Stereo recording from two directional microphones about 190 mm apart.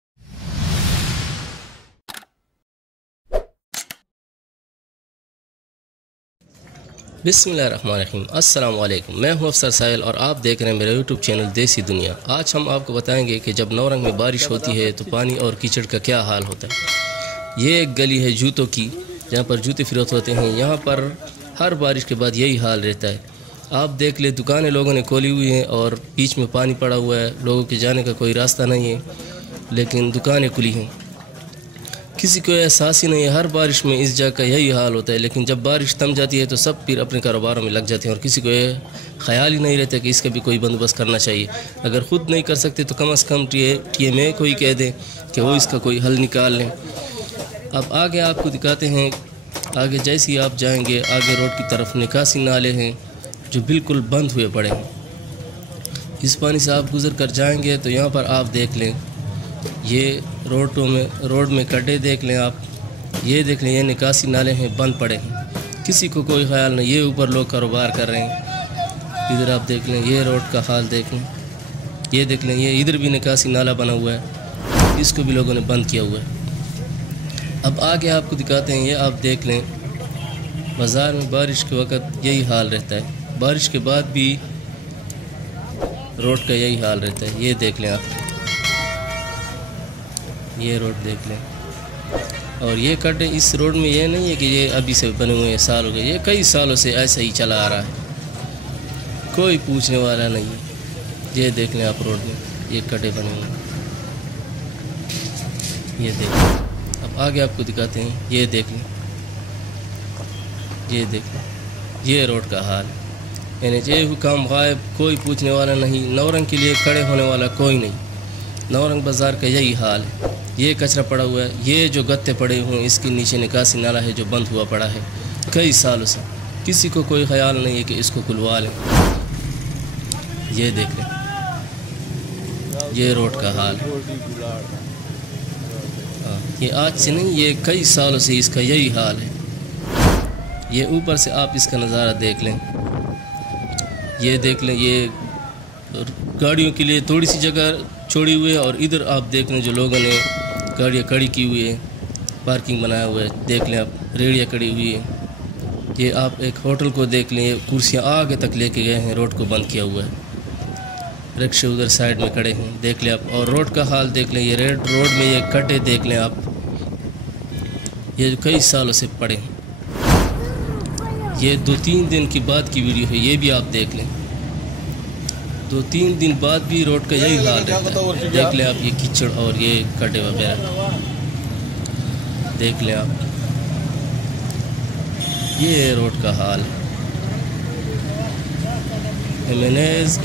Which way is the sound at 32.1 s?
55° right (ahead or behind).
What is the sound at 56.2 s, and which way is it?
Speech, 50° right (ahead or behind).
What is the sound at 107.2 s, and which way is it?
Speech, 50° right (ahead or behind).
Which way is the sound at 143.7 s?
50° right (ahead or behind).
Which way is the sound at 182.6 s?
50° right (ahead or behind).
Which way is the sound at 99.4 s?
50° right (ahead or behind).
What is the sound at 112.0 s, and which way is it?
Speech, 50° right (ahead or behind).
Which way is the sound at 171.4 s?
50° right (ahead or behind).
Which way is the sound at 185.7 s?
50° right (ahead or behind).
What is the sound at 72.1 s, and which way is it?
Speech, 50° right (ahead or behind).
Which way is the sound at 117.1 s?
55° right (ahead or behind).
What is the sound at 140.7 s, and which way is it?
A man's voice, 50° right (ahead or behind).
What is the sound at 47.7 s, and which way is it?
Speech, 50° right (ahead or behind).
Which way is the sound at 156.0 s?
50° right (ahead or behind).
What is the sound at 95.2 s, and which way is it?
Speech, 55° right (ahead or behind).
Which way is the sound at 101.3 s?
55° right (ahead or behind).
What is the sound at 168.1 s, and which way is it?
Speech, 45° right (ahead or behind).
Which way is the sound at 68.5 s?
30° right (ahead or behind).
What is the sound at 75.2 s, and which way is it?
Speech, 55° right (ahead or behind).